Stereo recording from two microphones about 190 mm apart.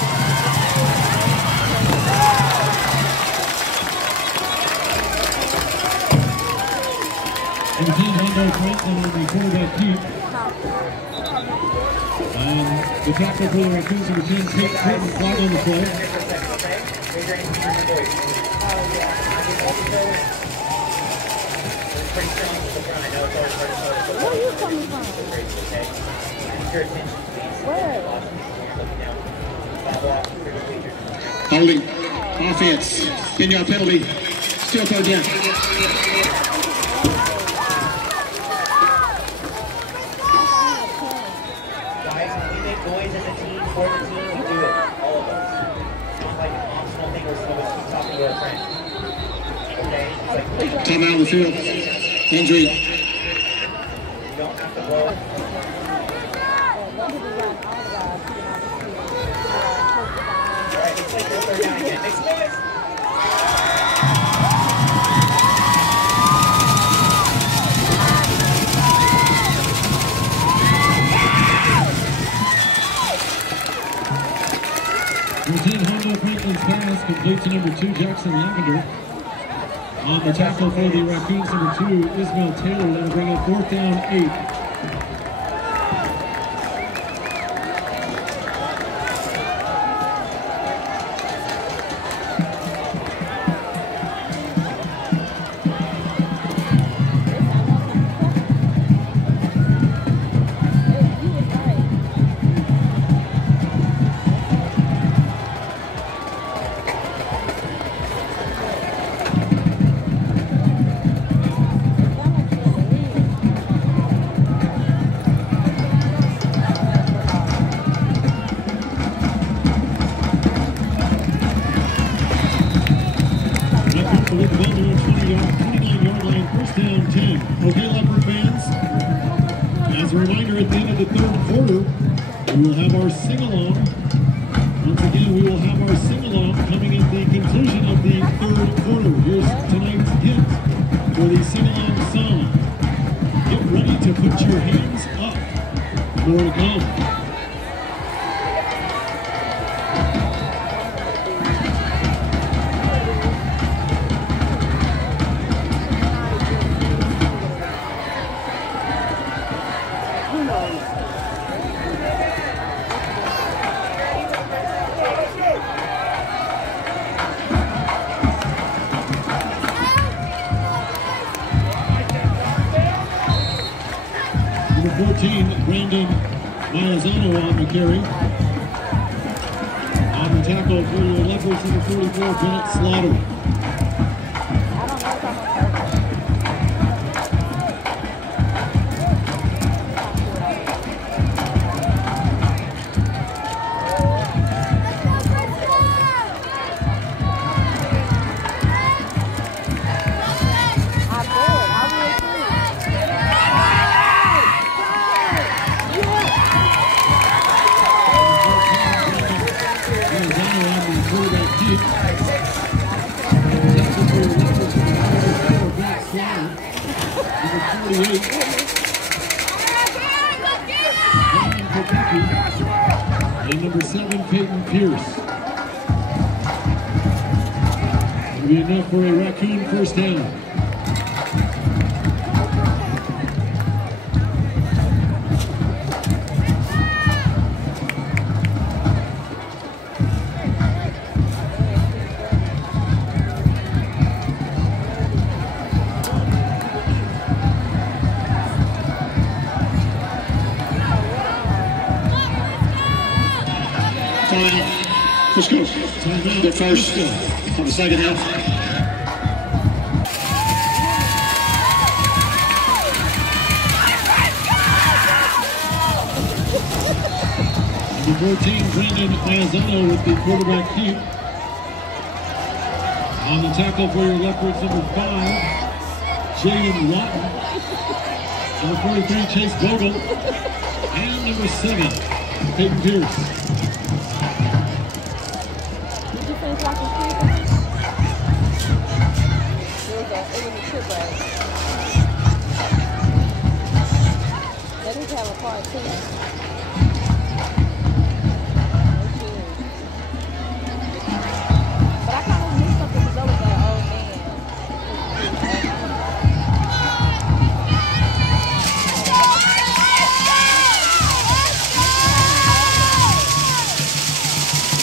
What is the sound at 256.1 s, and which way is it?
A man's voice, 55° left (ahead or behind).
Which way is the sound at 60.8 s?
40° left (ahead or behind).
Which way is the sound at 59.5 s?
65° right (ahead or behind).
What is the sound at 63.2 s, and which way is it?
Music, 40° left (ahead or behind).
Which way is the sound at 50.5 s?
55° left (ahead or behind).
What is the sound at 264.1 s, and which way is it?
Music, 50° left (ahead or behind).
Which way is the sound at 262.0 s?
55° left (ahead or behind).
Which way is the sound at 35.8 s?
60° left (ahead or behind).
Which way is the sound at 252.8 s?
30° left (ahead or behind).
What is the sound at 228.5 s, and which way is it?
Speech, 50° left (ahead or behind).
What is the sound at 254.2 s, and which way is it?
Crowd, 55° left (ahead or behind).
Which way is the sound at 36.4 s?
40° left (ahead or behind).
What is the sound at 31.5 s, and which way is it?
Speech, 60° left (ahead or behind).